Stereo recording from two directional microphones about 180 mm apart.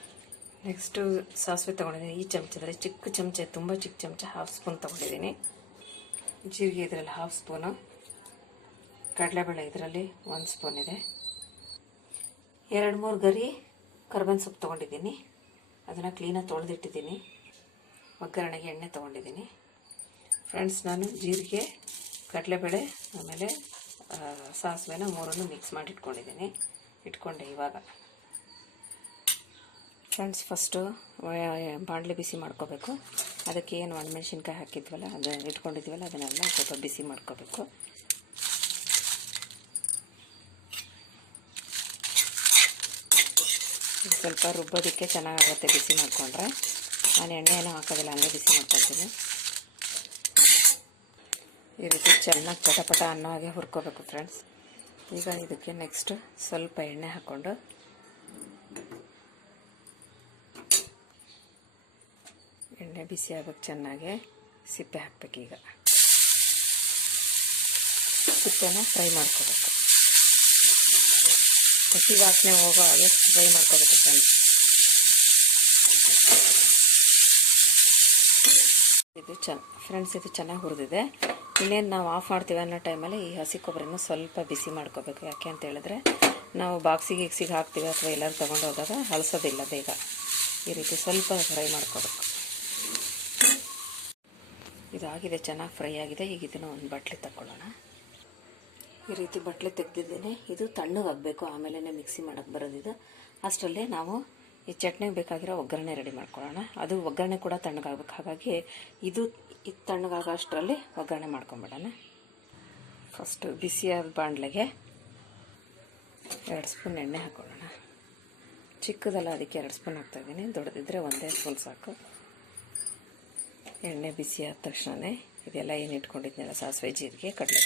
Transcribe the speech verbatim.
Next ಸಾಸಿವೆ ತೊಗೊಂಡಿದ್ದೀನಿ. ಈ ಚಮಚದಲ್ಲಿ ಚಿಕ್ಕ ಚಮಚ, ತುಂಬ ಚಿಕ್ಕ ಚಮಚ, ಹಾಫ್ ಸ್ಪೂನ್ ತೊಗೊಂಡಿದ್ದೀನಿ. ಜೀರಿಗೆ ಇದರಲ್ಲಿ ಹಾಫ್ ಸ್ಪೂನು, ಕಡಲೆಬೇಳೆ ಇದರಲ್ಲಿ ಒಂದು ಸ್ಪೂನ್ ಇದೆ. ಎರಡು ಮೂರು ಗರಿ ಕರ್ಬೇವಿನ ಸೊಪ್ಪು ತೊಗೊಂಡಿದ್ದೀನಿ. ಅದನ್ನು ಕ್ಲೀನಾಗಿ ತೊಳೆದಿಟ್ಟಿದ್ದೀನಿ. ಒಗ್ಗರಣೆಗೆ ಎಣ್ಣೆ ತೊಗೊಂಡಿದ್ದೀನಿ. ಫ್ರೆಂಡ್ಸ್, ನಾನು ಜೀರಿಗೆ, ಕಡಲೆಬೇಳೆ ಆಮೇಲೆ ಸಾಸಿವೆನ ಮೂರನ್ನು ಮಿಕ್ಸ್ ಮಾಡಿ ಇಟ್ಕೊಂಡಿದ್ದೀನಿ ಇಟ್ಕೊಂಡೆ ಇವಾಗ ಫ್ರೆಂಡ್ಸ್, ಫಸ್ಟು ಬಾಣಲೆ ಬಿಸಿ ಮಾಡ್ಕೋಬೇಕು. ಅದಕ್ಕೆ ಏನು ಒಣಮೆಣಸಿನ್ಕಾಯಿ ಹಾಕಿದ್ವಲ್ಲ, ಅದನ್ನು ಇಟ್ಕೊಂಡಿದ್ವಲ್ಲ, ಅದನ್ನೆಲ್ಲ ಸ್ವಲ್ಪ ಬಿಸಿ ಮಾಡ್ಕೋಬೇಕು. ಸ್ವಲ್ಪ ರುಬ್ಬೋದಕ್ಕೆ ಚೆನ್ನಾಗಾಗುತ್ತೆ ಬಿಸಿ ಮಾಡಿಕೊಂಡ್ರೆ. ನಾನು ಎಣ್ಣೆ ಏನೋ ಹಾಕೋದಿಲ್ಲ, ಹಂಗೆ ಬಿಸಿ ಮಾಡ್ಕೊಳ್ತೀನಿ. ಈ ರೀತಿ ಚೆನ್ನಾಗಿ ಪಟಪಟ ಅನ್ನೋ ಹಾಗೆ ಹುರ್ಕೋಬೇಕು ಫ್ರೆಂಡ್ಸ್. ಈಗ ಇದಕ್ಕೆ ನೆಕ್ಸ್ಟ್ ಸ್ವಲ್ಪ ಎಣ್ಣೆ ಹಾಕ್ಕೊಂಡು ಎಣ್ಣೆ ಬಿಸಿ ಆಗಬೇಕು ಚೆನ್ನಾಗಿ. ಸಿಪ್ಪೆ ಹಾಕಬೇಕು. ಈಗ ಸಿಪ್ಪೆನ ಫ್ರೈ ಮಾಡ್ಕೋಬೇಕು. ಹಸಿ ವಾಸನೆ ಹೋಗೋ ಹಾಗೆ ಫ್ರೈ ಮಾಡ್ಕೋಬೇಕು ಫ್ರೆಂಡ್ಸ್. ಇದು ಚ ಫ್ರೆಂಡ್ಸ್ ಇದು ಚೆನ್ನಾಗಿ ಹುರಿದಿದೆ. ಇನ್ನೇನು ನಾವು ಆಫ್ ಮಾಡ್ತೀವಿ ಅನ್ನೋ ಟೈಮಲ್ಲಿ ಈ ಹಸಿ ಕೊಬ್ಬರಿನ ಸ್ವಲ್ಪ ಬಿಸಿ ಮಾಡ್ಕೋಬೇಕು. ಯಾಕೆ ಅಂತ ಹೇಳಿದ್ರೆ ನಾವು ಬಾಕ್ಸಿಗೆ ಗಿಕ್ಸಿಗೆ ಹಾಕ್ತೀವಿ ಅಥವಾ ಎಲ್ಲರೂ ತೊಗೊಂಡು ಹೋದಾಗ ಹಳಸೋದಿಲ್ಲ ಬೇಗ. ಈ ರೀತಿ ಸ್ವಲ್ಪ ಫ್ರೈ ಮಾಡ್ಕೋಬೇಕು. ಇದಾಗಿದೆ, ಚೆನ್ನಾಗಿ ಫ್ರೈ ಆಗಿದೆ. ಈಗ ಇದನ್ನು ಒಂದು ಬಟ್ಲಿ ತಗೊಳ್ಳೋಣ. ಈ ರೀತಿ ಬಟ್ಲೆ ತೆಗೆದಿದ್ದೇನೆ. ಇದು ತಣ್ಣಗಾಗಬೇಕು, ಆಮೇಲೆ ಮಿಕ್ಸಿ ಮಾಡೋಕ್ಕೆ ಬರೋದಿದು. ಅಷ್ಟರಲ್ಲೇ ನಾವು ಈ ಚಟ್ನಿಗೆ ಬೇಕಾಗಿರೋ ಒಗ್ಗರಣೆ ರೆಡಿ ಮಾಡ್ಕೊಳ್ಳೋಣ. ಅದು ಒಗ್ಗರಣೆ ಕೂಡ ತಣ್ಣಗಾಗಬೇಕು. ಹಾಗಾಗಿ ಇದು ಇದು ತಣ್ಣಗಾಗೋ ಅಷ್ಟರಲ್ಲಿ ಒಗ್ಗರಣೆ ಮಾಡ್ಕೊಂಬಿಡೋಣ. ಫಸ್ಟು ಬಿಸಿಯಾದ ಬಾಣಲೆಗೆ ಎರಡು ಸ್ಪೂನ್ ಎಣ್ಣೆ ಹಾಕೊಳ್ಳೋಣ. ಚಿಕ್ಕದಲ್ಲ, ಅದಕ್ಕೆ ಎರಡು ಸ್ಪೂನ್ ಹಾಕ್ತಾಯಿದ್ದೀನಿ. ದೊಡ್ಡದಿದ್ದರೆ ಒಂದೇ ಸ್ಪೂನ್ ಸಾಕು. ಎಣ್ಣೆ ಬಿಸಿ ಆದ ತಕ್ಷಣವೇ ಇದೆಲ್ಲ ಏನು ಇಟ್ಕೊಂಡಿದ್ದೀನಲ್ಲ, ಸಾಸಿವೆ, ಜೀರಿಗೆ, ಕಡಲೆ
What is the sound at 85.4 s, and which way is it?
Speech, centre (ahead or behind).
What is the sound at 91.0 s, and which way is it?
Speech, 5° left (ahead or behind).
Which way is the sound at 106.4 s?
5° left (ahead or behind).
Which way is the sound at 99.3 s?
10° left (ahead or behind).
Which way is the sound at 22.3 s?
Centre (ahead or behind).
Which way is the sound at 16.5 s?
Centre (ahead or behind).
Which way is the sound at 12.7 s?
5° left (ahead or behind).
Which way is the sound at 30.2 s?
10° left (ahead or behind).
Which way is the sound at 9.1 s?
5° left (ahead or behind).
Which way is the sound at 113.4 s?
5° left (ahead or behind).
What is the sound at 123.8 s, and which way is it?
Speech, 10° left (ahead or behind).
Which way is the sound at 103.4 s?
10° left (ahead or behind).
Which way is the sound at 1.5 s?
5° left (ahead or behind).